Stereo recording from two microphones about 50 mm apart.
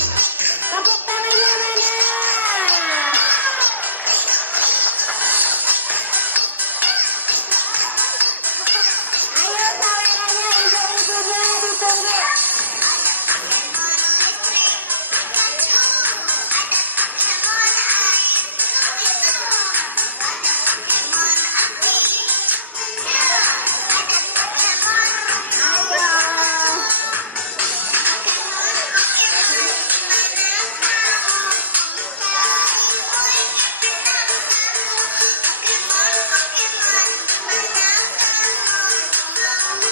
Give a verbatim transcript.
Tepuk tangannya mana? Ayo sawekannya ibu-ibunya ditunggu.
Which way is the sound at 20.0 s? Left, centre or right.
Right.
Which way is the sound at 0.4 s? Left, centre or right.
Right.